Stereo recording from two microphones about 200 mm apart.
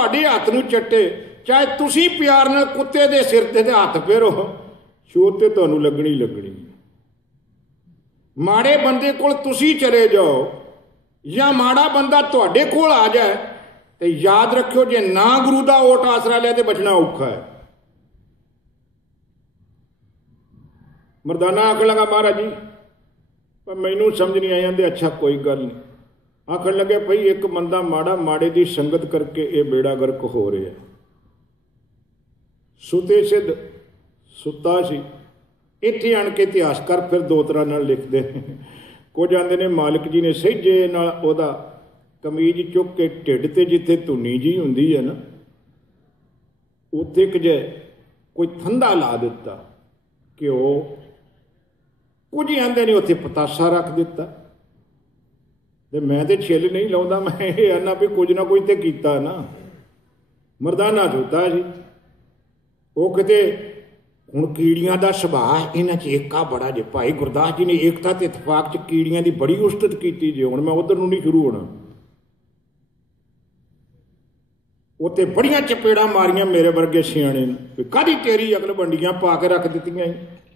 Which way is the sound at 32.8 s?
35° left (ahead or behind).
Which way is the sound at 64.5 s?
35° left (ahead or behind).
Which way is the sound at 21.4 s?
35° left (ahead or behind).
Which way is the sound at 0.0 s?
35° left (ahead or behind).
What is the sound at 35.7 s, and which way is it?
A man's voice, 35° left (ahead or behind).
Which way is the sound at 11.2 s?
35° left (ahead or behind).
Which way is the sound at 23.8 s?
35° left (ahead or behind).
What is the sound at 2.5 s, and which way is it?
A man's voice, 35° left (ahead or behind).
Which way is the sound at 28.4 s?
35° left (ahead or behind).